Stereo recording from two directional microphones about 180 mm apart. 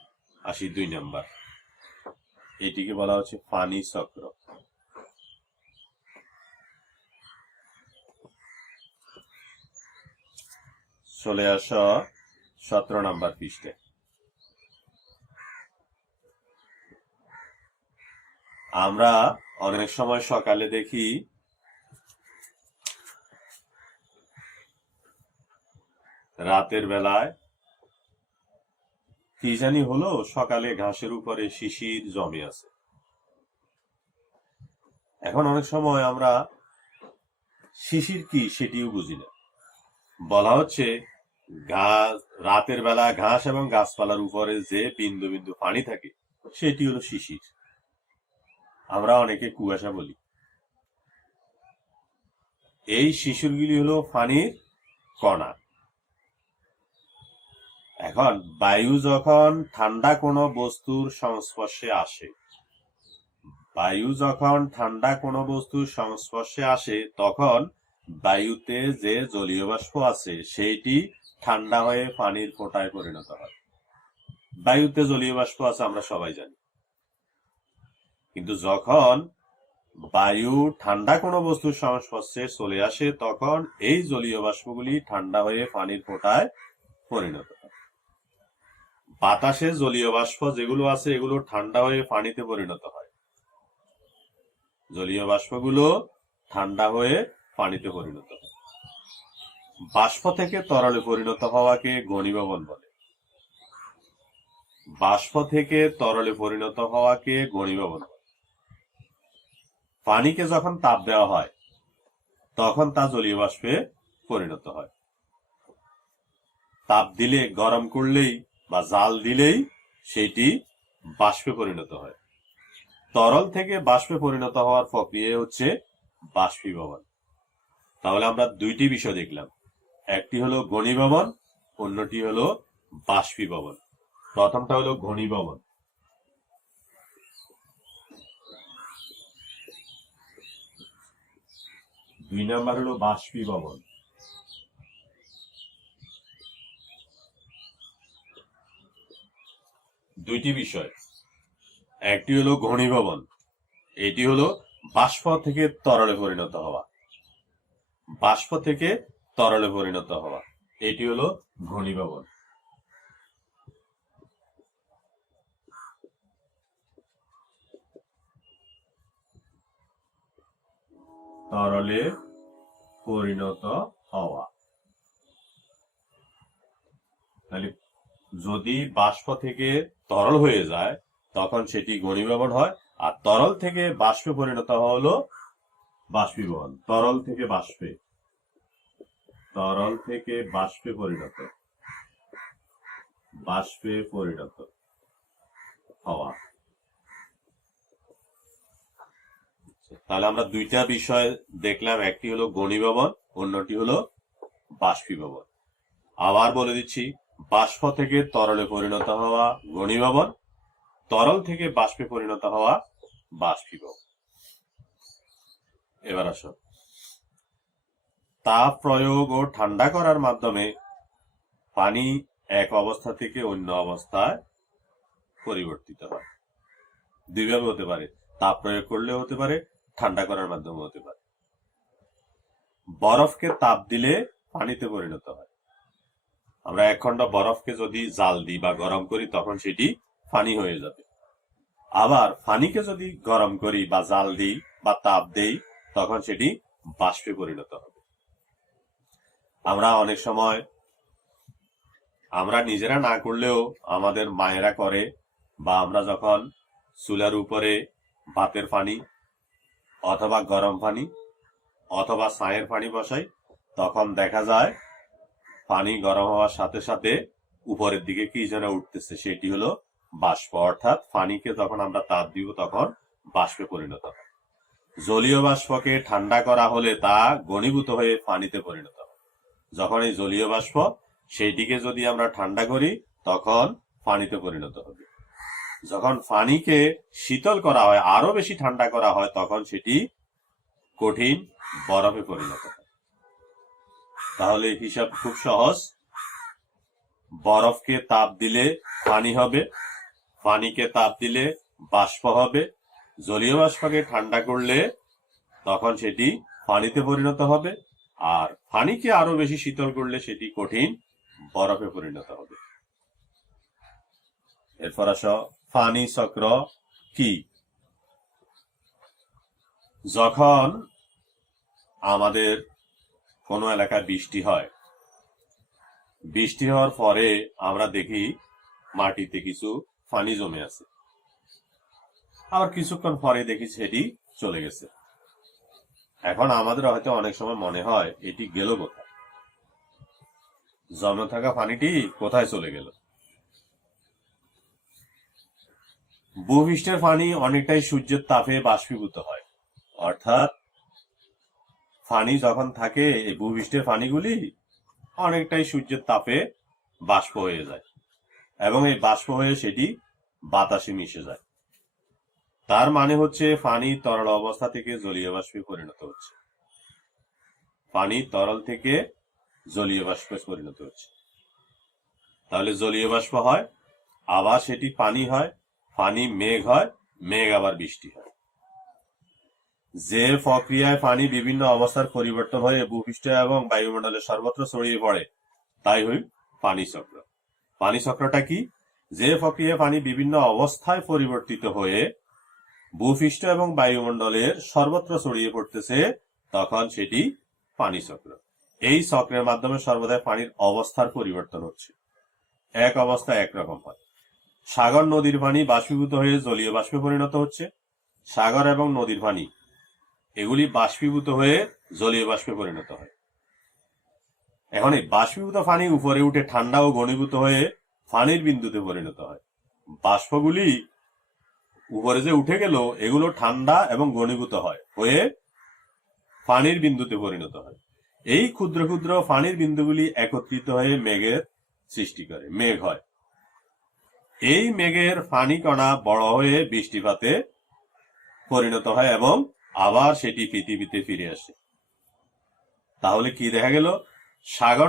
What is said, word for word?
আসি দুই নাম্বার, এটিকে বলা হচ্ছে ফানি চক্র। চলে আস সতেরো নাম্বার পৃষ্ঠে। আমরা অনেক সময় সকালে দেখি রাতের বেলায় কি জানি হলো, সকালে ঘাসের উপরে শিশির জমে আছে। এখন অনেক সময় আমরা শিশির কি সেটিও বুঝি না। বলা হচ্ছে ঘাস রাতের বেলা ঘাস এবং গাছপালার উপরে যে বিন্দু বিন্দু পানি থাকে সেটি হলো শিশির। আমরা অনেকে কুয়াশা বলি। এই শিশিরগুলি হলো পানির কণা। এখন বায়ু যখন ঠান্ডা কোনো বস্তুর সংস্পর্শে আসে, বায়ু যখন ঠান্ডা কোনো বস্তুর সংস্পর্শে আসে তখন বায়ুতে যে জলীয় বাষ্প আছে সেইটি ঠান্ডা হয়ে পানির ফোঁটায় পরিণত হয়। বায়ুতে জলীয় বাষ্প আছে আমরা সবাই জানি, কিন্তু যখন বায়ু ঠান্ডা কোনো বস্তুর সংস্পর্শে চলে আসে তখন এই জলীয় বাষ্পগুলি ঠান্ডা হয়ে পানির ফোঁটায় পরিণত হয়। বাতাসে জলীয় বাষ্প যেগুলো আছে এগুলো ঠান্ডা হয়ে পানিতে পরিণত হয়। জলীয় বাষ্পগুলো ঠান্ডা হয়ে পানিতে পরিণত হয়। বাষ্প থেকে তরলে পরিণত হওয়াকে ঘনীভবন বলে। বাষ্প থেকে তরলে পরিণত হওয়াকে ঘনীভবন বলে। পানিকে যখন তাপ দেওয়া হয় তখন তা জলীয় বাষ্পে পরিণত হয়। তাপ দিলে, গরম করলেই বা জাল দিলেই সেটি বাষ্পে পরিণত হয়। তরল থেকে বাষ্পে পরিণত হওয়ার প্রক্রিয়া হচ্ছে বাষ্পীভবন। তাহলে আমরা দুইটি বিষয় দেখলাম, একটি হলো ঘনীভবন, অন্যটি হলো বাষ্পীভবন। প্রথমটা হলো ঘনীভবন। দুই নাম্বার হলো বাষ্পীভবন। দুইটি বিষয়, একটি হলো ঘনীভবন, এটি হলো বাষ্প থেকে তরলে পরিণত হওয়া। বাষ্প থেকে তরলে পরিণত হওয়া, এটি হলো ঘনীভবন। তরলে পরিণত হওয়া। তাহলে যদি বাষ্প থেকে তরল হয়ে যায় তখন সেটি ঘনীভবন হয়, আর তরল থেকে বাষ্পে পরিণত হওয়া হলো বাষ্পীভবন। তরল থেকে বাষ্পে, তরল থেকে বাষ্পে পরিণত, বাষ্পে পরিণত হওয়া। তাহলে আমরা দুইটা বিষয় দেখলাম, একটি হলো ঘনীভবন, অন্যটি হলো বাষ্পীভবন। আবার বলে দিচ্ছি, বাষ্প থেকে তরলে পরিণত হওয়া ঘনীভবন, তরল থেকে বাষ্পে পরিণত হওয়া বাষ্পীভবন। এবার আসো, তাপ প্রয়োগ ও ঠান্ডা করার মাধ্যমে পানি এক অবস্থা থেকে অন্য অবস্থায় পরিবর্তিত হয়। দুইভাবে হতে পারে, তাপ প্রয়োগ করলে হতে পারে, ঠান্ডা করার মাধ্যমে হতে পারে। বরফকে তাপ দিলে পানিতে পরিণত হয়। আমরা এক খন্ড বরফকে যদি জাল দিই বা গরম করি তখন সেটি পানি হয়ে যাবে। আবার পানিকে যদি গরম করি বা জাল দিই বা তাপ দেই তখন সেটি বাষ্পে পরিণত হবে। আমরা অনেক সময় আমরা নিজেরা না করলেও আমাদের মায়েরা করে, বা আমরা যখন চুলার উপরে ভাতের পানি অথবা গরম পানি অথবা চায়ের পানি বসাই তখন দেখা যায় পানি গরম হওয়ার সাথে সাথে উপরের দিকে কি যেন উঠতেছে, সেটি হলো বাষ্প। অর্থাৎ পানিকে যখন আমরা তাপ দিব তখন বাষ্পে পরিণত হয়। জলীয় বাষ্পকে ঠান্ডা করা হলে তা ঘনীভূত হয়ে পানিতে পরিণত হয়। যখন এই জলীয় বাষ্প সেইটিকে যদি আমরা ঠান্ডা করি তখন পানিতে পরিণত হবে। যখন পানিকে শীতল করা হয়, আরো বেশি ঠান্ডা করা হয়, তখন সেটি কঠিন বরফে পরিণত হয়। তাহলে হিসাব খুব সহজ। বরফকে তাপ দিলে পানি হবে, পানিকে তাপ দিলে বাষ্প হবে, জলীয় বাষ্পকে ঠান্ডা করলে তখন সেটি পানিতে পরিণত হবে, আর পানিকে আরো বেশি শীতল করলে সেটি কঠিন বরফে পরিণত হবে। এরপর আসো পানি চক্র কি। যখন আমাদের কোনো এলাকায় বৃষ্টি হয়, বৃষ্টি হওয়ার পরে আমরা দেখি মাটিতে কিছু পানি জমে আছে, আবার কিছুক্ষণ পরে দেখি সেটি চলে গেছে। এখন আমাদের হয়তো অনেক সময় মনে হয় এটি গেল কোথায়, জমে থাকা পানিটি কোথায় চলে গেল। ভূপৃষ্ঠের পানি অনেকটাই সূর্যের তাপে বাষ্পীভূত হয়, অর্থাৎ পানি যখন থাকে এই ভূপৃষ্ঠের পানিগুলি অনেকটাই সূর্যের তাপে বাষ্প হয়ে যায় এবং এই বাষ্প হয়ে সেটি বাতাসে মিশে যায়। তার মানে হচ্ছে পানি তরল অবস্থা থেকে জলীয় বাষ্পে পরিণত হচ্ছে, পানি তরল থেকে জলীয় বাষ্পে পরিণত হচ্ছে। তাহলে জলীয় বাষ্প হয়, আবার সেটি পানি হয়, পানি মেঘ হয়, মেঘ আবার বৃষ্টি হয়। যে প্রক্রিয়ায় পানি বিভিন্ন অবস্থার পরিবর্তন হয়ে ভূপৃষ্ঠ এবং বায়ুমণ্ডলের সর্বত্র ছড়িয়ে পড়ে তাই হই পানি চক্র। পানি চক্রটা কি? যে প্রক্রিয়ায় পানি বিভিন্ন অবস্থায় পরিবর্তিত হয়ে ভূপৃষ্ঠ এবং বায়ুমণ্ডলের সর্বত্র ছড়িয়ে পড়তেছে তখন সেটি পানি চক্র। এই চক্রের মাধ্যমে সর্বদাই পানির অবস্থার পরিবর্তন হচ্ছে, এক অবস্থা একরকম হয়। সাগর নদীর পানি বাষ্পীভূত হয়ে জলীয় বাষ্পে পরিণত হচ্ছে, সাগর এবং নদীর পানি এগুলি বাষ্পীভূত হয়ে জলীয় বাষ্পে পরিণত হয়। এখন এই বাষ্পীভূত পানি উপরে উঠে ঠান্ডা ও ঘনীভূত হয়ে পানির বিন্দুতে পরিণত হয়। বাষ্পগুলি উপরে যে উঠে গেল এগুলো ঠান্ডা এবং ঘনীভূত হয় হয়ে পানির বিন্দুতে পরিণত হয়। এই ক্ষুদ্র ক্ষুদ্র পানির বিন্দুগুলি একত্রিত হয়ে মেঘের সৃষ্টি করে, মেঘ হয়। এই মেঘের পানি কণা বড় হয়ে বৃষ্টিপাতে পরিণত হয় এবং আবার সেটি পৃথিবীতে ফিরে আসে। তাহলে কি দেখা গেল? সাগর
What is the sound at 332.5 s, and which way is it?
Speech, 5° right (ahead or behind).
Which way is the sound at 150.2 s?
5° right (ahead or behind).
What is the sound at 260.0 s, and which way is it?
A man's voice, 15° right (ahead or behind).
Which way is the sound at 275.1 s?
15° right (ahead or behind).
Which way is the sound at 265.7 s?
15° right (ahead or behind).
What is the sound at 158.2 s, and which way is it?
Speech, 5° right (ahead or behind).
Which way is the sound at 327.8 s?
10° right (ahead or behind).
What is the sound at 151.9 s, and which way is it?
Speech, 5° right (ahead or behind).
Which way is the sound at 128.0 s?
Centre (ahead or behind).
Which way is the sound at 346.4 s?
10° right (ahead or behind).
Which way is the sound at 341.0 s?
10° right (ahead or behind).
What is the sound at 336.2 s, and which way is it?
Speech, 15° right (ahead or behind).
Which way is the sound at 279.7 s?
15° right (ahead or behind).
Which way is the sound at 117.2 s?
15° right (ahead or behind).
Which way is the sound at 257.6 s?
5° right (ahead or behind).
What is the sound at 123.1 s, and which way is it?
Speech, 10° right (ahead or behind).